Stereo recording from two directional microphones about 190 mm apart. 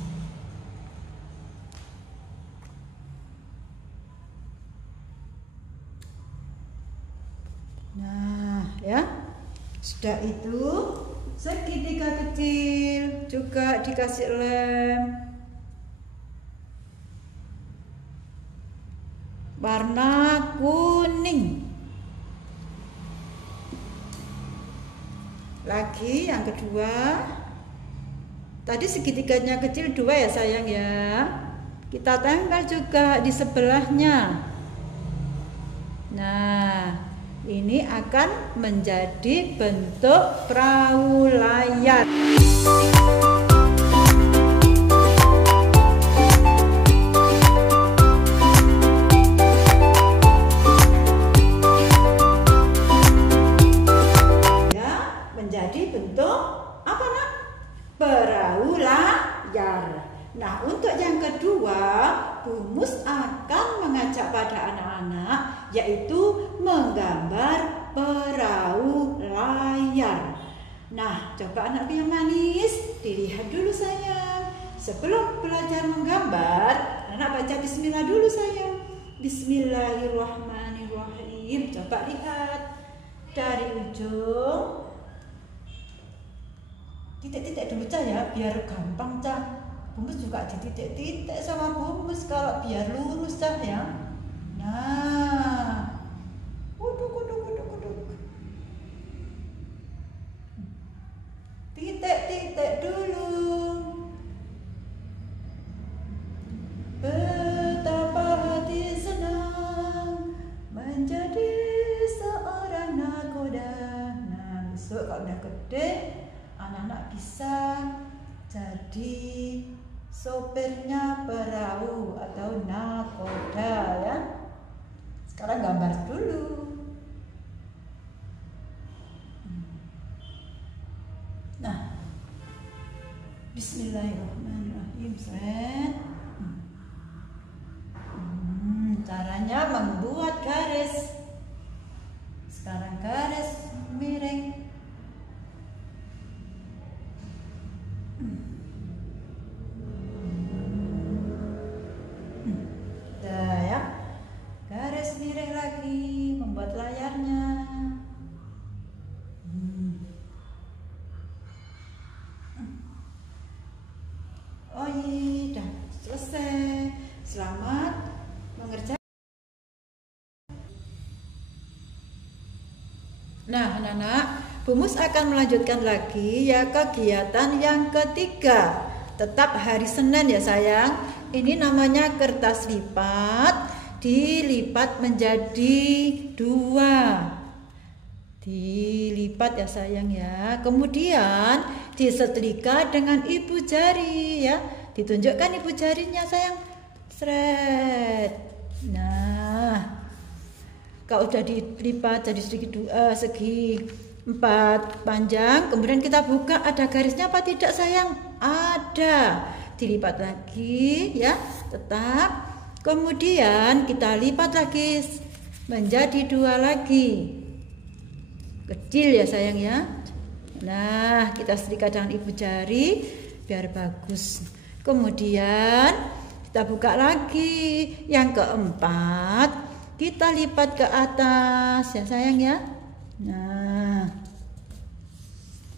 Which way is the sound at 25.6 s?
50° right (ahead or behind).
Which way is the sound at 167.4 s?
45° right (ahead or behind).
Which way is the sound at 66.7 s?
45° right (ahead or behind).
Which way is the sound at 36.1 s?
50° right (ahead or behind).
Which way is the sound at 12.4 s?
50° right (ahead or behind).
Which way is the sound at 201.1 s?
50° right (ahead or behind).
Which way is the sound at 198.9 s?
50° right (ahead or behind).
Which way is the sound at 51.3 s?
Centre (ahead or behind).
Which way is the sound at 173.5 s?
50° right (ahead or behind).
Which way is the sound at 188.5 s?
50° right (ahead or behind).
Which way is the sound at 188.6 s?
50° right (ahead or behind).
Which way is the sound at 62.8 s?
45° right (ahead or behind).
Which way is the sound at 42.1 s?
Centre (ahead or behind).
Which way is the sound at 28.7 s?
50° right (ahead or behind).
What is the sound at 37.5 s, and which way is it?
A woman's voice, 50° right (ahead or behind).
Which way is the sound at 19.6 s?
45° right (ahead or behind).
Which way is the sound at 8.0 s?
45° right (ahead or behind).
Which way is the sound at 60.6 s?
45° right (ahead or behind).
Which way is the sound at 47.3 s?
Centre (ahead or behind).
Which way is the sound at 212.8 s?
50° right (ahead or behind).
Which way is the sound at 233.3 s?
50° right (ahead or behind).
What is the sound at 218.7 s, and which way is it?
A woman's voice, 50° right (ahead or behind).